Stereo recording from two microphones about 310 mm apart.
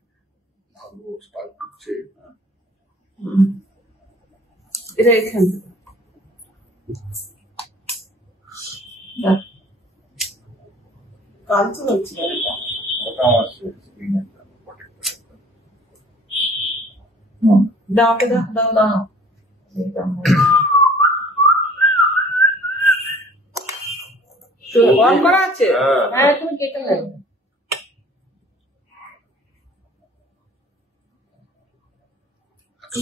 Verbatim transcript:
如果把这个，嗯，এটা এখান না কাল তো হচ্ছে এটা ওটা আছে স্ক্রিনে প্রোটেক্ট করে হুম দাও দাও দাও দাও এটা তো অন করা আছে হ্যাঁ তুমি কেটে নাও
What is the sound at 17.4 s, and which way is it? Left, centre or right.
Speech, centre.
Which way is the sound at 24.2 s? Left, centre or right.
Centre.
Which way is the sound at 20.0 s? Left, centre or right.
Centre.